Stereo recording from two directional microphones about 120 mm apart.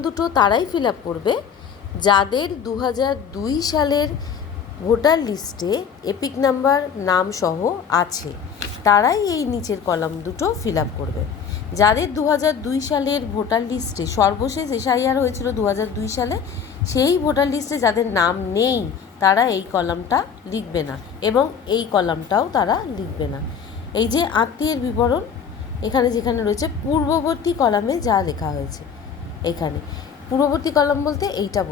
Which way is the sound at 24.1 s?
40° left (ahead or behind).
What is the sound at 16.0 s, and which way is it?
A woman's voice, 25° left (ahead or behind).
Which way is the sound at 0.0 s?
30° left (ahead or behind).